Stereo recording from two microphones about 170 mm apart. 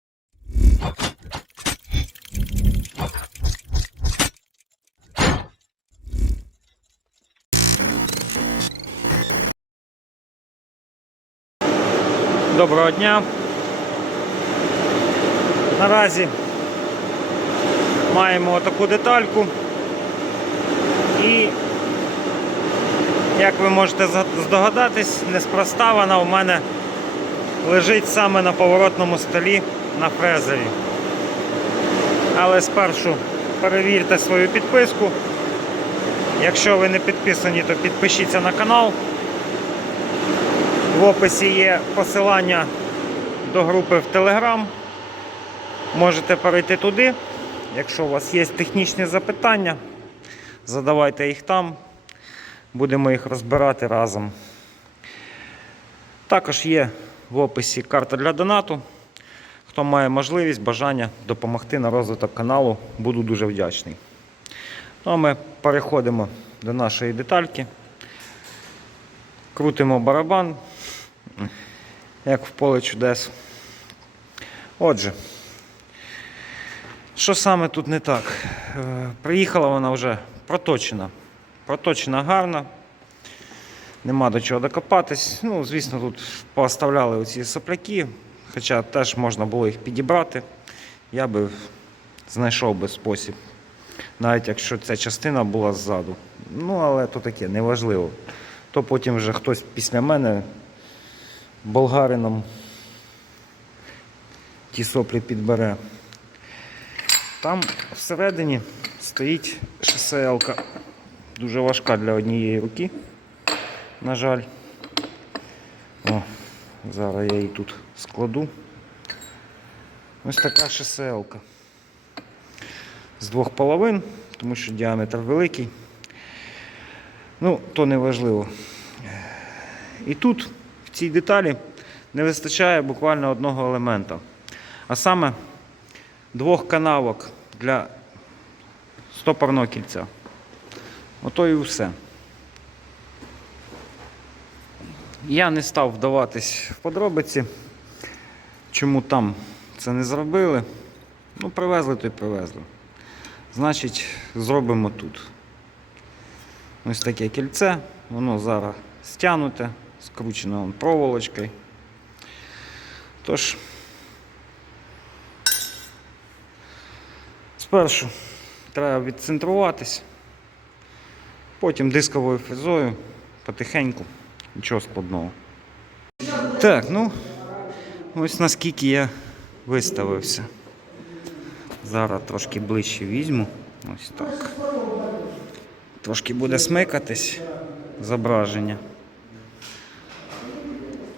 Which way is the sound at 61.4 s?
15° left (ahead or behind).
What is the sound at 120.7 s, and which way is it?
Speech, 10° left (ahead or behind).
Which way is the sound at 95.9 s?
Centre (ahead or behind).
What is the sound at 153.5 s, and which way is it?
A man's voice, centre (ahead or behind).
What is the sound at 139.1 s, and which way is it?
Speech, 10° left (ahead or behind).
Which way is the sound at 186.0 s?
5° left (ahead or behind).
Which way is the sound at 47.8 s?
20° left (ahead or behind).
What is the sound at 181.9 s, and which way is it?
Speech, centre (ahead or behind).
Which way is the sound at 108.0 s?
15° left (ahead or behind).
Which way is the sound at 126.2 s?
Centre (ahead or behind).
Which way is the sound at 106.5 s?
10° left (ahead or behind).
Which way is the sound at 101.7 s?
25° left (ahead or behind).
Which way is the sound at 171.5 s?
5° left (ahead or behind).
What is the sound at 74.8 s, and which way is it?
A man's voice, 20° left (ahead or behind).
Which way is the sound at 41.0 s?
15° left (ahead or behind).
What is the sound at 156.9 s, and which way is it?
A man's voice, centre (ahead or behind).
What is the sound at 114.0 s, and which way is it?
Speech, 10° left (ahead or behind).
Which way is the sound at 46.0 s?
5° left (ahead or behind).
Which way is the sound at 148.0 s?
15° left (ahead or behind).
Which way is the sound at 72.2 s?
5° left (ahead or behind).